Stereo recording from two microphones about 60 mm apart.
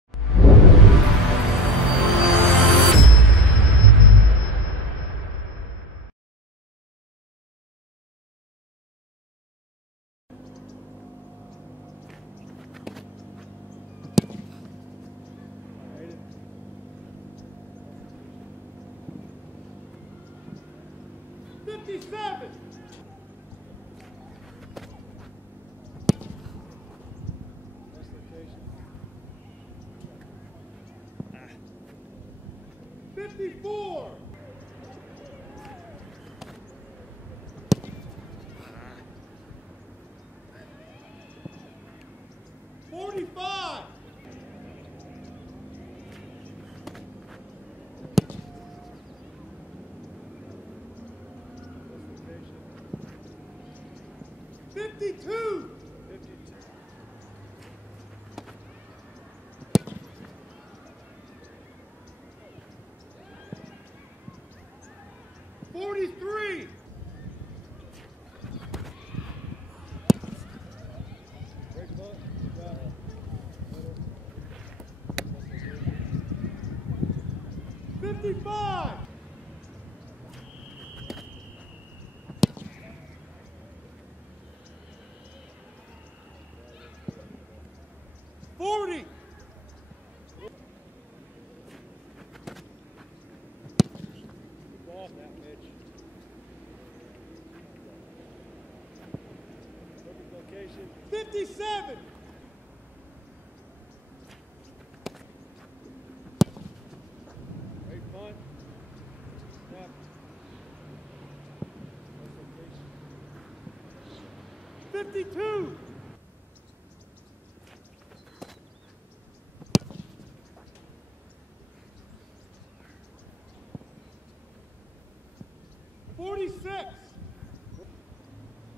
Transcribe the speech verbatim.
fifty-seven. fifty-four. forty-five. fifty-two. forty-three. fifty-five. forty. fifty-seven. Great punt. Snap. fifty-two. forty-six.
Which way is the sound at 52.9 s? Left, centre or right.
Right.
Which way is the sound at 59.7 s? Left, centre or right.
Centre.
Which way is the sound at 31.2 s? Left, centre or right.
Right.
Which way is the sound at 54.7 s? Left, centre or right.
Centre.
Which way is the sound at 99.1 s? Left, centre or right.
Left.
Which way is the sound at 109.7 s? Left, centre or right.
Right.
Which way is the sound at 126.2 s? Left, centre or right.
Centre.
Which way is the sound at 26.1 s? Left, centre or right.
Centre.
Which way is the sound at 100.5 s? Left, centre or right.
Centre.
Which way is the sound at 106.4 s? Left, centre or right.
Centre.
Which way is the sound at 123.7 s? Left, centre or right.
Left.